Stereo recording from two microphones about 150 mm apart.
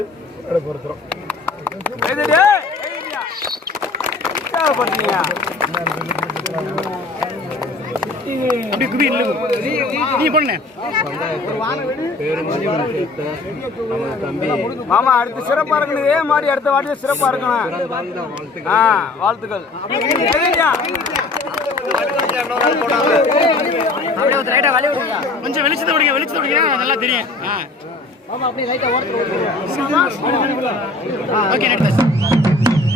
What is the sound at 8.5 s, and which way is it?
Speech, 90° right.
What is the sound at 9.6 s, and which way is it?
Speech, 75° right (ahead or behind).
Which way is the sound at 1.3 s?
10° left (ahead or behind).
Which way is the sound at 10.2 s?
90° right.